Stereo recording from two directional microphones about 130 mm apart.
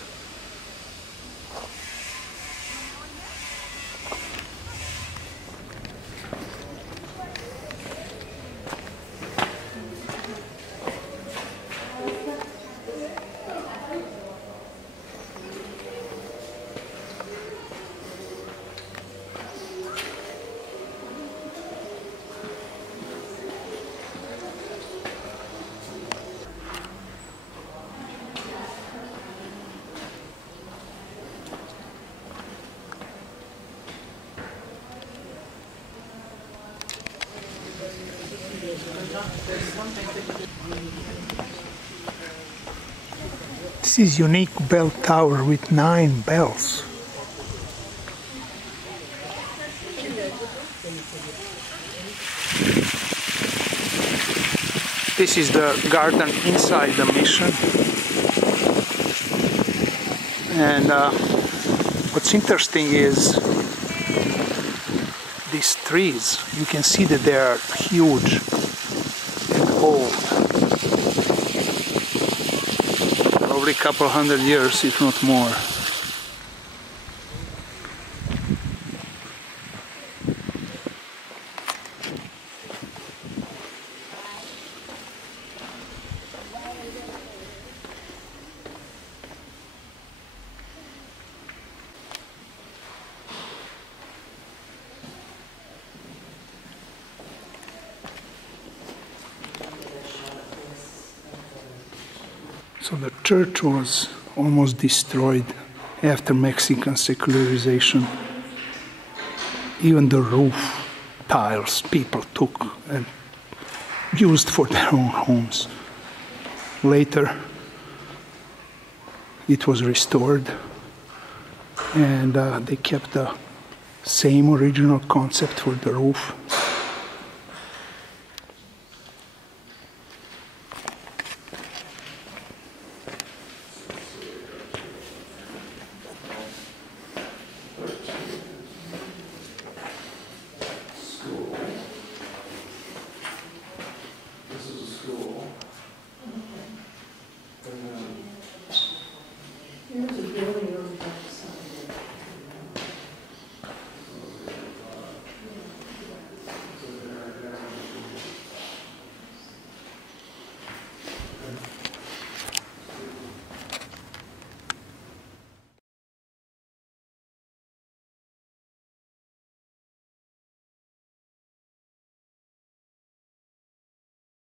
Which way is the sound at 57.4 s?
20° left (ahead or behind).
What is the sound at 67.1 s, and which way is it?
Speech, 20° right (ahead or behind).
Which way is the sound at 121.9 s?
Centre (ahead or behind).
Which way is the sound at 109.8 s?
5° right (ahead or behind).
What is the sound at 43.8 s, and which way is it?
Speech, 15° left (ahead or behind).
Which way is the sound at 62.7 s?
20° right (ahead or behind).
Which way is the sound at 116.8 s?
5° right (ahead or behind).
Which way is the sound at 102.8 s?
5° right (ahead or behind).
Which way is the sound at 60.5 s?
10° right (ahead or behind).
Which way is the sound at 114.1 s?
5° right (ahead or behind).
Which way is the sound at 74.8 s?
45° right (ahead or behind).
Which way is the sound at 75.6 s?
50° right (ahead or behind).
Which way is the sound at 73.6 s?
Centre (ahead or behind).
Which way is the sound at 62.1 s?
5° right (ahead or behind).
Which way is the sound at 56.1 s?
10° left (ahead or behind).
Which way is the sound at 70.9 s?
50° left (ahead or behind).